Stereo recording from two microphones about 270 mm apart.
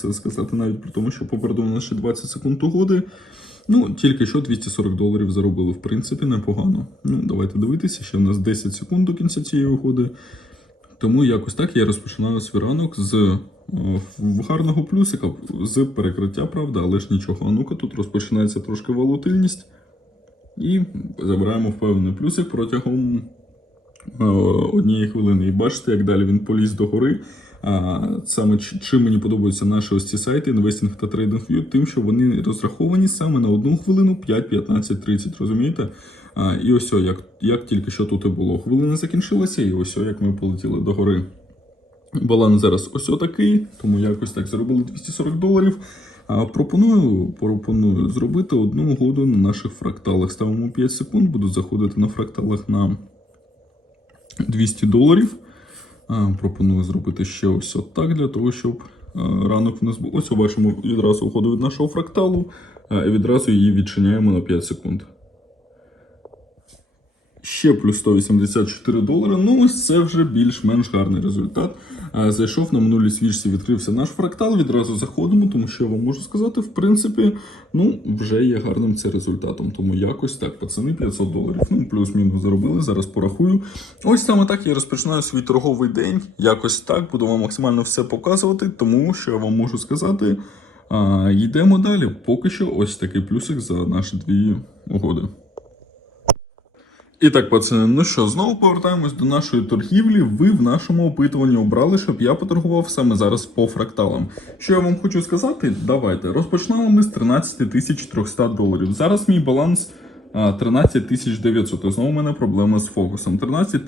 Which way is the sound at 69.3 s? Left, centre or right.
Left.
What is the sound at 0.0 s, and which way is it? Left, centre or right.
Speech, centre.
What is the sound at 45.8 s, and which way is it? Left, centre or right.
Speech, centre.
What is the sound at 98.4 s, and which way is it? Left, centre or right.
Speech, centre.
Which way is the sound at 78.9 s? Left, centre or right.
Left.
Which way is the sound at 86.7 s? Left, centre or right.
Centre.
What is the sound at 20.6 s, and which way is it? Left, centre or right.
Speech, centre.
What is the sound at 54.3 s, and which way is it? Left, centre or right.
Speech, centre.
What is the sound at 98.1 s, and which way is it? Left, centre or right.
Speech, centre.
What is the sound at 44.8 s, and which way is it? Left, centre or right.
Speech, centre.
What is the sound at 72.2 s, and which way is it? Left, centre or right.
Speech, centre.